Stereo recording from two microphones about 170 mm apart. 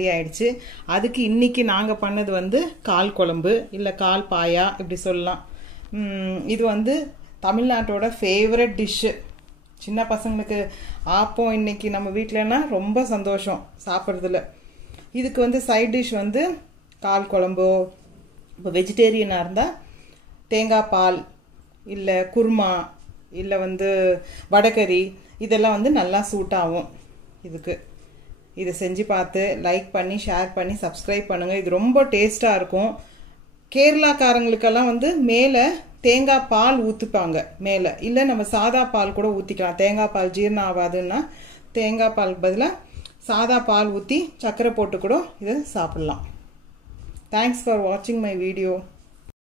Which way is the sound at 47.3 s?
65° right (ahead or behind).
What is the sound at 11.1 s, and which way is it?
Speech, 65° right (ahead or behind).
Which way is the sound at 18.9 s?
65° right (ahead or behind).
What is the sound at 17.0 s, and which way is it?
Speech, 75° right (ahead or behind).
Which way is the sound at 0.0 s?
60° right (ahead or behind).